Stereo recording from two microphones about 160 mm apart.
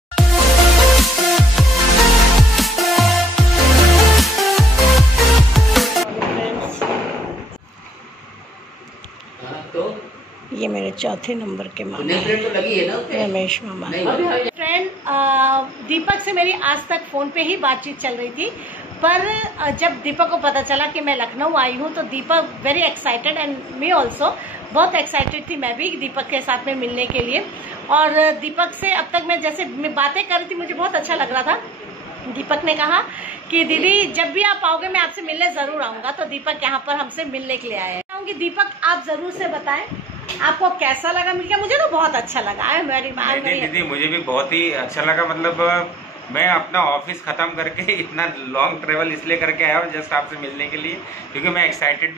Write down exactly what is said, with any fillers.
ये मेरे चौथे नंबर के मामा तो लगी है ना रमेश मामा। फ्रेंड दीपक से मेरी आज तक फ़ोन पे ही बातचीत चल रही थी, पर जब दीपक को पता चला कि मैं लखनऊ आई हूँ तो दीपक very excited and me also बहुत एक्साइटेड थी मैं भी दीपक के साथ में मिलने के लिए। और दीपक से अब तक मैं जैसे मैं बातें कर रही थी मुझे बहुत अच्छा लग रहा था। दीपक ने कहा कि दीदी जब भी आप आओगे मैं आपसे मिलने ज़रूर आऊँगा, तो दीपक यहाँ पर हमसे मिलने के लिए आए हैं। चाहूँगी दीपक आप ज़रूर से बताएं आपको कैसा लगा मिलकर। मुझे तो बहुत अच्छा लगा है मेरी बात। दीदी मुझे भी बहुत ही अच्छा लगा, मतलब मैं अपना ऑफिस खत्म करके इतना लॉन्ग ट्रेवल इसलिए करके आया हूँ जस्ट आपसे मिलने के लिए, क्योंकि मैं एक्साइटेड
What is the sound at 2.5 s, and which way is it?
Music, centre (ahead or behind).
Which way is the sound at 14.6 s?
10° right (ahead or behind).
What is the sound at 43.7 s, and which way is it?
A man's voice, 15° left (ahead or behind).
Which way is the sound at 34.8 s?
10° right (ahead or behind).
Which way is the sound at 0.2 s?
Centre (ahead or behind).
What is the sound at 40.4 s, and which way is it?
A woman's voice, 10° right (ahead or behind).